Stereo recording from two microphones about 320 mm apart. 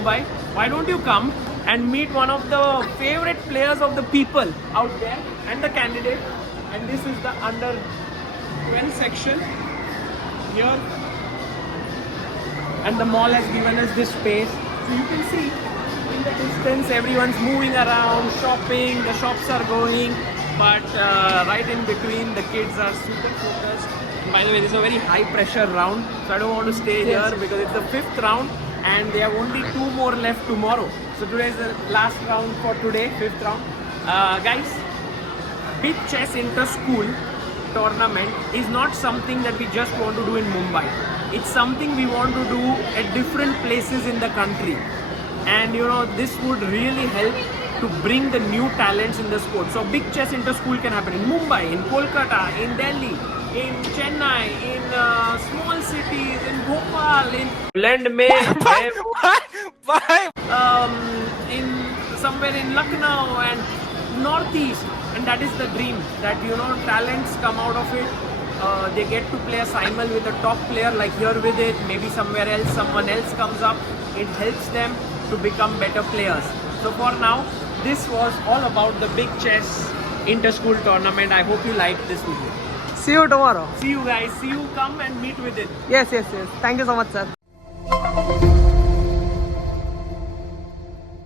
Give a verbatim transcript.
Why? Why don't you come and meet one of the favorite players of the people out there and the candidate? And this is the under twelve section here. And the mall has given us this space. So you can see in the distance everyone's moving around, shopping, the shops are going. But uh, right in between the kids are super focused. By the way, this is a very high pressure round. So I don't want to stay yes. here because it's the fifth round. And they have only two more left tomorrow. So today is the last round for today, fifth round. Uh, guys, Big Chess Inter-School tournament is not something that we just want to do in Mumbai. It's something we want to do at different places in the country. And you know, this would really help to bring the new talents in the sport. So Big Chess Inter-School can happen in Mumbai, in Kolkata, in Delhi, in Chennai, in uh, small cities, in Bhopal, in Land May, um, in somewhere in Lucknow and Northeast. And that is the dream, that you know, talents come out of it. Uh, they get to play a simul with a top player like here with it. Maybe somewhere else, someone else comes up. It helps them to become better players. So for now, this was all about the Big Chess Inter-School tournament. I hope you liked this video. See you tomorrow. See you guys. See you. Come and meet with it. Yes, yes, yes. Thank you so much, sir.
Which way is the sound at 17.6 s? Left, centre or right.
Centre.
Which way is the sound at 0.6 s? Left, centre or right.
Centre.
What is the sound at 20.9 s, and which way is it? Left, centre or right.
Speech, centre.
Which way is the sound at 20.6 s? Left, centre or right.
Left.